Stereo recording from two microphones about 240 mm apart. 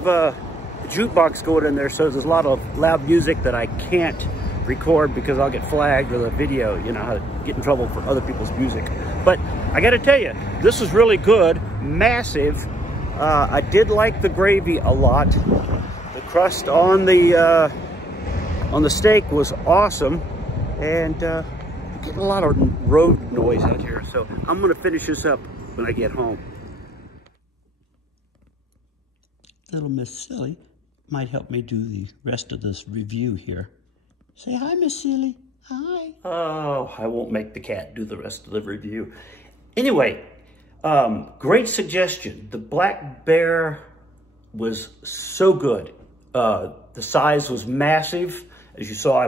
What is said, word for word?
Uh, jukebox going in there, so there's a lot of loud music that I can't record because I'll get flagged with a video, you know, how to get in trouble for other people's music. But I gotta tell you, this is really good, massive. Uh, I did like the gravy a lot. The crust on the uh, on the steak was awesome, and uh, I'm getting a lot of road noise out here, so I'm gonna finish this up when I get home. Little Miss Silly might help me do the rest of this review here. Say hi, Miss Silly. Hi. Oh, I won't make the cat do the rest of the review. Anyway, um, great suggestion. The Black Bear was so good. Uh, the size was massive. As you saw, I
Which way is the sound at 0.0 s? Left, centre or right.
Centre.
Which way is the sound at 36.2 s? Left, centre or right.
Centre.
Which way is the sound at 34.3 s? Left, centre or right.
Left.